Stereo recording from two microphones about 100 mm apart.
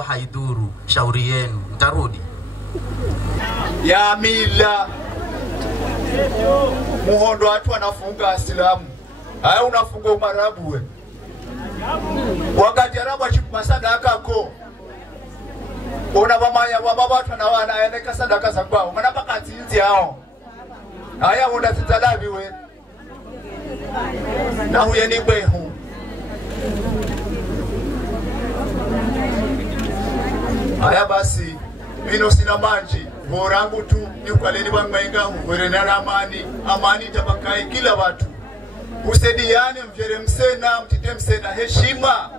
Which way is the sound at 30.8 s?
15° left (ahead or behind).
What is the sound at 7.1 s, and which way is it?
A man's voice, 15° left (ahead or behind).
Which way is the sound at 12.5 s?
15° left (ahead or behind).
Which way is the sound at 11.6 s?
25° left (ahead or behind).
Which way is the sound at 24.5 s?
15° left (ahead or behind).